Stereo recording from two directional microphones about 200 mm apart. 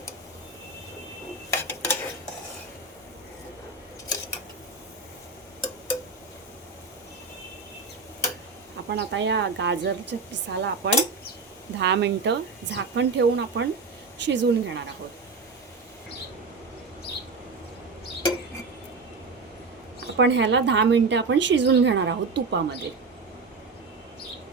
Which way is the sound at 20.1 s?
60° right (ahead or behind).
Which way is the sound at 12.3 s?
60° right (ahead or behind).